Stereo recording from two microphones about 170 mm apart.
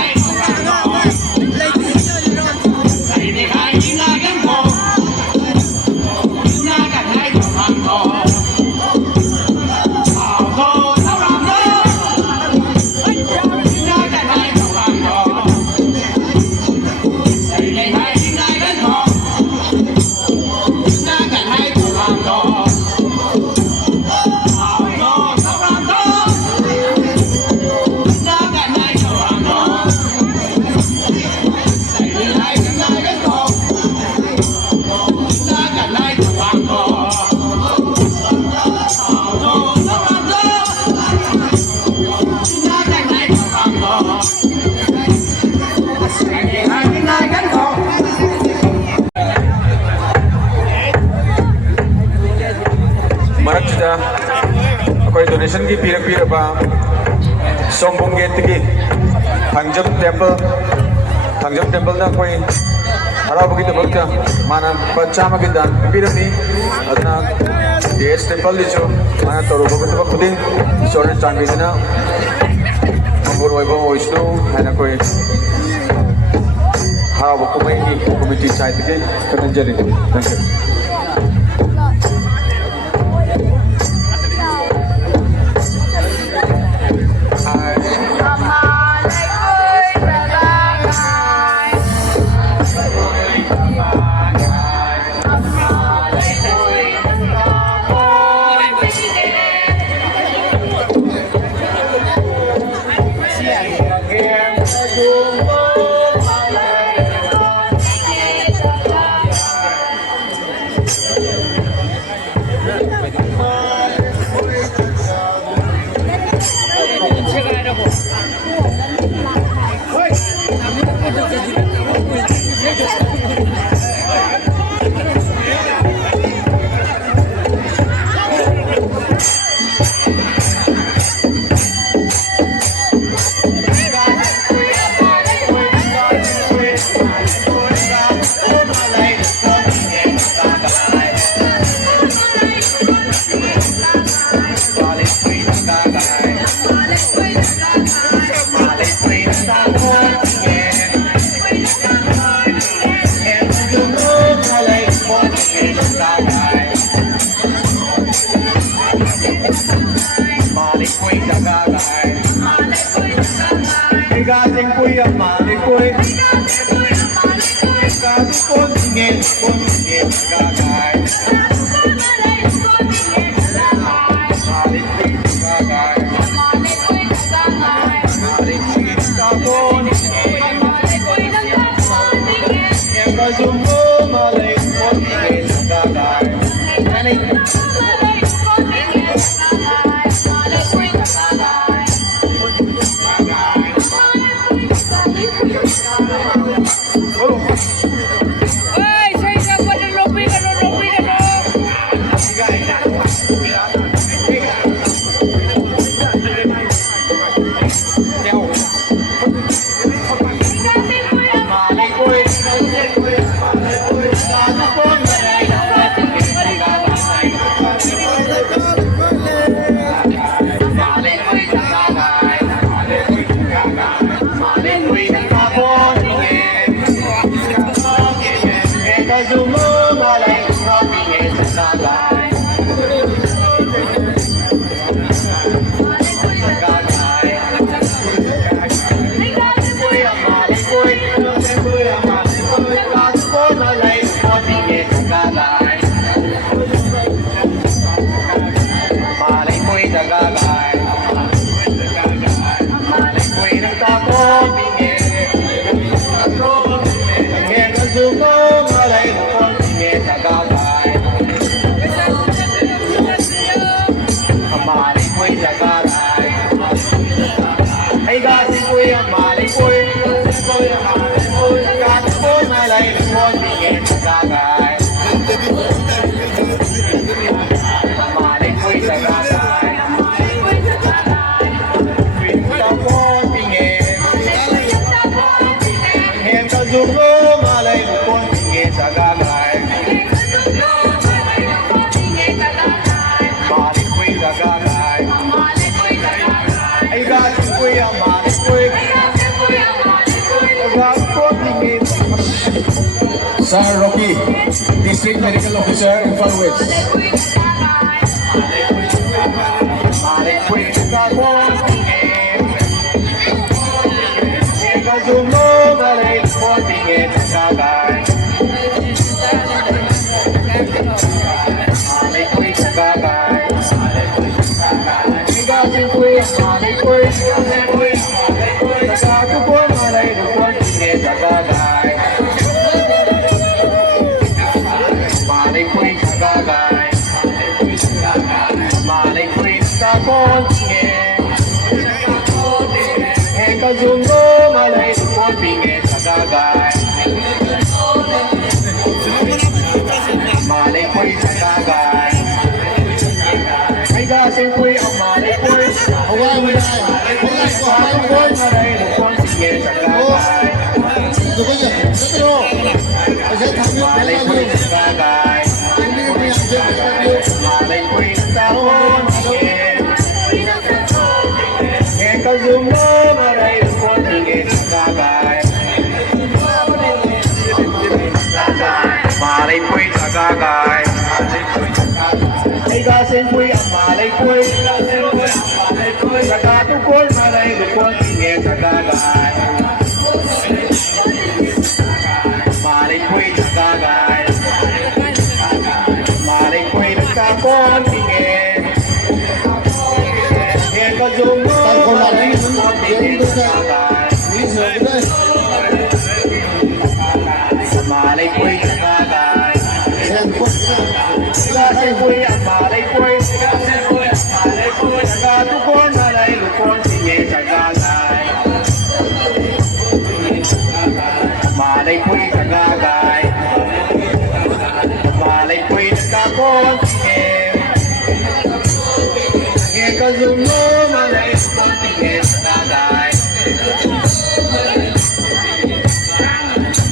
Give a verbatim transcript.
ꯃꯔꯛꯁꯤꯗ ꯑꯩꯈꯣꯏ ꯗꯣꯅꯦꯁꯟꯒꯤ ꯄꯤꯔꯛꯄꯤꯔꯕ ꯁꯣꯝꯕꯨꯡ ꯒꯦꯠꯇꯒꯤ ꯊꯥꯡꯖꯝ ꯇꯦꯝꯄꯜ ꯊꯥꯡꯖꯝ ꯇꯦꯝꯄꯜꯗ ꯑꯩꯈꯣꯏ ꯍꯔꯥꯎꯕꯒꯤꯗꯃꯛꯇ ꯃꯥꯅ ꯂꯨꯄꯥ ꯆꯥꯝꯃꯒꯤ ꯗꯥꯟ ꯄꯤꯕꯤꯔꯝꯃꯤ ꯑꯗꯨꯅ ꯗꯤ ꯑꯦꯁ ꯇꯦꯝꯄꯜꯗꯁꯨ ꯃꯥꯅ ꯇꯧꯔꯨꯕ ꯊꯕꯛ ꯈꯨꯗꯤꯡ ꯏꯁꯣꯔꯅ ꯆꯥꯟꯕꯤꯗꯨꯅ ꯃꯪꯒꯣꯜ ꯑꯣꯏꯕ ꯑꯣꯏꯁꯅꯨ ꯍꯥꯏꯅ ꯑꯩꯈꯣꯏ ꯍꯔꯥꯎꯕ ꯀꯨꯝꯍꯩꯒꯤ ꯀꯣꯃꯤꯇꯤ ꯁꯥꯏꯠꯇꯒꯤ ꯈꯟꯅꯖꯔꯤ thank you Sir Rocky, District Medical Officer, Imphal West.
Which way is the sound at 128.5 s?
50° right (ahead or behind).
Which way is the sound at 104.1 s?
35° right (ahead or behind).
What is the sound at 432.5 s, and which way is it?
Music, 75° right (ahead or behind).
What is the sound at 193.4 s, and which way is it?
Music, 35° right (ahead or behind).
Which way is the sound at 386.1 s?
50° right (ahead or behind).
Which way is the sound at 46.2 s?
15° right (ahead or behind).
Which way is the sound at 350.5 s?
45° right (ahead or behind).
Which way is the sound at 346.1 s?
45° right (ahead or behind).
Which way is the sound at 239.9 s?
40° right (ahead or behind).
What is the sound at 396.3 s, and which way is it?
Music, 45° right (ahead or behind).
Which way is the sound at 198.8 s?
60° left (ahead or behind).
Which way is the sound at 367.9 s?
45° right (ahead or behind).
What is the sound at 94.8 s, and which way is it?
Music, 30° right (ahead or behind).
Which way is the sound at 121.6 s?
45° right (ahead or behind).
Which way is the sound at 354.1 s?
40° right (ahead or behind).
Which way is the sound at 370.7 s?
50° right (ahead or behind).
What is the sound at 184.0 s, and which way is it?
Music, 40° right (ahead or behind).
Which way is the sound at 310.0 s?
40° right (ahead or behind).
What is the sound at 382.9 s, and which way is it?
Music, 45° right (ahead or behind).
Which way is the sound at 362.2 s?
45° right (ahead or behind).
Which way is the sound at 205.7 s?
45° right (ahead or behind).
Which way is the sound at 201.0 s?
40° right (ahead or behind).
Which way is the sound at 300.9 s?
30° right (ahead or behind).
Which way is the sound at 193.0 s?
45° right (ahead or behind).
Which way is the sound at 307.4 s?
40° right (ahead or behind).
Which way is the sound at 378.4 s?
10° right (ahead or behind).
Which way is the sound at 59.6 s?
20° right (ahead or behind).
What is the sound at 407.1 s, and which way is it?
Music, 50° right (ahead or behind).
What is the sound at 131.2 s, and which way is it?
Music, 45° right (ahead or behind).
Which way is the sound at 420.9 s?
50° right (ahead or behind).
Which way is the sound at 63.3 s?
20° right (ahead or behind).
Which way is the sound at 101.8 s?
35° right (ahead or behind).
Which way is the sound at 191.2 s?
45° right (ahead or behind).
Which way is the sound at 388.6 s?
60° right (ahead or behind).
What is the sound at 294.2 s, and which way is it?
Music, 40° right (ahead or behind).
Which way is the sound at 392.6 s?
50° right (ahead or behind).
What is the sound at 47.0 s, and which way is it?
Music, 10° left (ahead or behind).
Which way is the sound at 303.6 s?
45° right (ahead or behind).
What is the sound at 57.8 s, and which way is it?
Speech, 15° right (ahead or behind).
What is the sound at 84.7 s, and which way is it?
Music, 25° right (ahead or behind).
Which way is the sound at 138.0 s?
45° right (ahead or behind).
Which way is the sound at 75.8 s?
20° right (ahead or behind).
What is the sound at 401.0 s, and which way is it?
Music, 45° right (ahead or behind).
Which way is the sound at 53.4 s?
15° right (ahead or behind).